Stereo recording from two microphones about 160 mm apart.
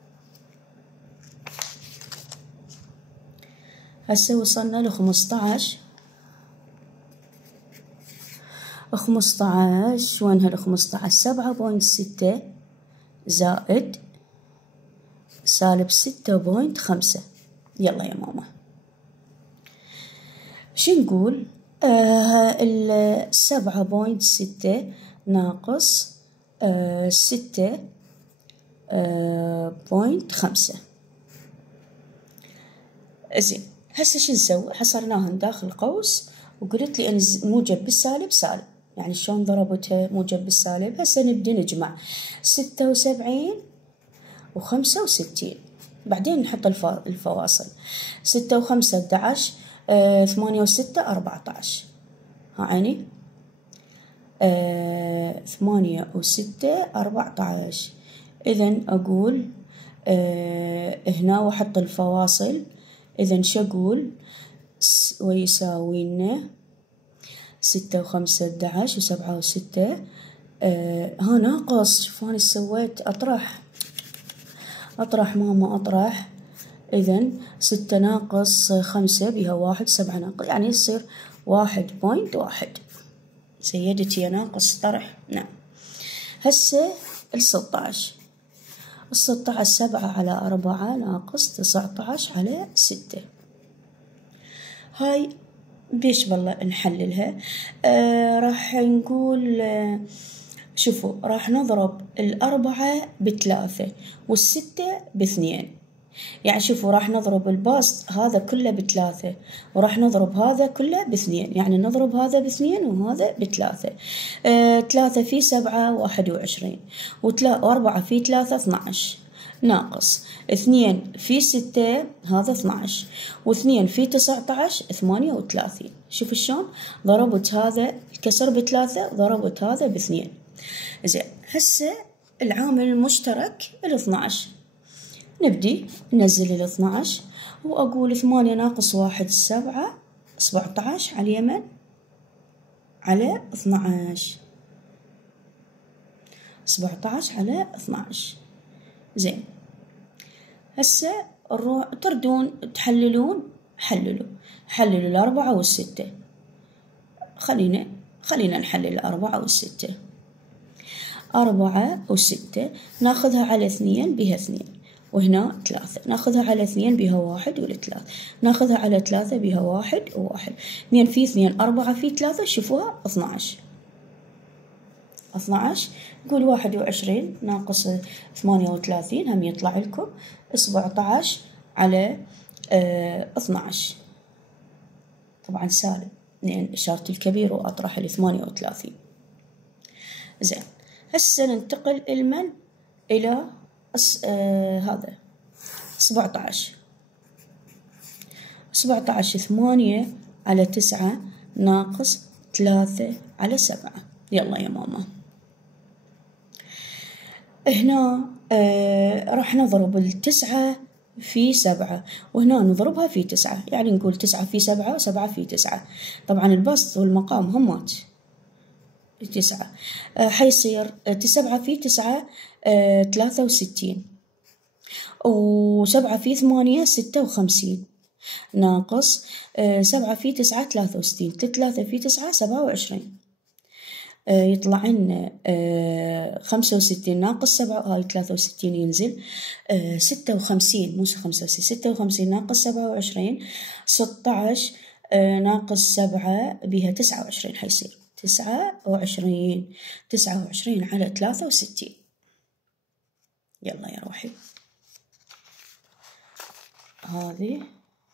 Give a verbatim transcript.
هسه وصلنا لخمسطعش خمسطعش وينها الخمسطعش؟ سبعة بوينت ستة زائد سالب ستة بوينت خمسة. يلا يا ماما شو نقول؟ آه السبعة بوينت ستة ناقص آه ستة آه بوينت خمسة. زين هسه شو نسوي؟ حصرناهن داخل قوس وقلت لي ان موجب بالسالب سالب، يعني شلون ضربتها موجب بالسالب؟ هسه نبدي نجمع ستة وسبعين وخمسة وستين، بعدين نحط الفواصل. ستة وخمسة احد عشر، آه ثمانية وستة أربعة عشر، ها عيني آه ثمانية وستة أربعة عشر. إذن أقول آه هنا وأحط الفواصل. إذن شو أقول؟ ويساوي لنا ستة وخمسة احد عشر وسبعة وستة آه ها ناقص. شوفوا أنا سويت أطرح أطرح ماما أطرح. إذن ستة ناقص خمسة بها واحد، سبعة ناقص يعني يصير واحد بوينت واحد. سيدتي ناقص طرح. نعم. هسه الستطعش الستطعش سبعة على أربعة ناقص تسعطعش على ستة. هاي بيش والله نحللها. آه راح نقول آه شوفوا راح نضرب الأربعة بثلاثة والستة باثنين، يعني شوفوا راح نضرب الباسط هذا كله بثلاثة وراح نضرب هذا كله باثنين، يعني نضرب هذا باثنين وهذا بثلاثة. آه ثلاثة في سبعة واحد وعشرين، وأربعة في ثلاثة اثناعش ناقص اثنين في ستة هذا اثناعش، واثنين في تسعطعش ثمانية وثلاثين. شوف شلون ضربت هذا الكسر بثلاثة وضربت هذا باثنين. زين هسه العامل المشترك الاثناعش، نبدي ننزل الاثناعش وأقول ثمانية ناقص واحد سبعة، سبعطعش على اليمن على اثناعش، سبعطعش على اثناعش. زين هسه تردون تحللون، حللوا حللوا الأربعة والستة. خلينا خلينا نحلل الأربعة والستة. أربعة وستة ناخذها على اثنين بها اثنين، وهنا ثلاثة ناخذها على اثنين بها واحد والثلاث، ناخذها على ثلاثة بها واحد وواحد، اثنين في اثنين أربعة في ثلاثة شوفوها اثناعش. اثناعش نقول واحد وعشرين ناقص ثمانية وثلاثين هم يطلع لكم سبعطعش على اه اثناعش، طبعا سالب لأن إشارة الكبير وأطرح لثمانية وثلاثين. زين هسه ننتقل المن إلى آه هذا سبعطعش. سبعطعش ثمانية على تسعة ناقص ثلاثة على سبعة. يلا يا ماما هنا آه راح نضرب التسعة في سبعة وهنا نضربها في تسعة، يعني نقول تسعة في سبعة وسبعة في تسعة. طبعا البسط والمقام همات تسعة، آه حيصير سبعة في تسعة آه ثلاثة وستين، وسبعة في ثمانية ستة وخمسين ناقص آه سبعة في تسعة ثلاثة وستين، ثلاثة في تسعة سبعة وعشرين، آه يطلع لنا آه خمسة وستين ناقص سبعة، هاي ثلاثة وستين ينزل آه ستة وخمسين مو خمسة وستين، ستة وخمسين ناقص سبعة وعشرين، ستطعش آه ناقص سبعة بها تسعة وعشرين، حيصير تسعة وعشرين، تسعة وعشرين على ثلاثة وستين. يلا يا روحي هذه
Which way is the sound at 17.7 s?
30° right (ahead or behind).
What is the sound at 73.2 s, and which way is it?
Scissors, 25° right (ahead or behind).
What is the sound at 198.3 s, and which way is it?
Speech, 40° right (ahead or behind).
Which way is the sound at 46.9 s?
30° right (ahead or behind).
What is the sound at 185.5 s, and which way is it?
A woman's voice, 35° right (ahead or behind).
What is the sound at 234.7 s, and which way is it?
Speech, 40° right (ahead or behind).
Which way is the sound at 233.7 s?
35° right (ahead or behind).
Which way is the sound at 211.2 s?
35° right (ahead or behind).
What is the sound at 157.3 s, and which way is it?
Speech, 40° right (ahead or behind).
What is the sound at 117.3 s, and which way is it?
A woman's voice, 35° right (ahead or behind).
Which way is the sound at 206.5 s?
40° right (ahead or behind).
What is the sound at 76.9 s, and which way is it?
Speech, 25° right (ahead or behind).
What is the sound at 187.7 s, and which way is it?
A woman's voice, 30° right (ahead or behind).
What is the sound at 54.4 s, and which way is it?
Speech, 30° right (ahead or behind).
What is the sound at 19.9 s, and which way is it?
Speech, 35° right (ahead or behind).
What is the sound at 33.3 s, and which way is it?
A woman's voice, 40° right (ahead or behind).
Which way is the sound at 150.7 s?
40° right (ahead or behind).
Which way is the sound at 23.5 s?
30° right (ahead or behind).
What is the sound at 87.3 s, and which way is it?
Speech, 30° right (ahead or behind).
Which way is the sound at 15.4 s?
25° right (ahead or behind).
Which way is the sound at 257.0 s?
45° right (ahead or behind).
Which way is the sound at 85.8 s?
35° right (ahead or behind).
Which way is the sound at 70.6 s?
30° right (ahead or behind).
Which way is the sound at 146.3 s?
45° right (ahead or behind).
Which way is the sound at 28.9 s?
30° right (ahead or behind).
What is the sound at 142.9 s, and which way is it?
A woman's voice, 50° right (ahead or behind).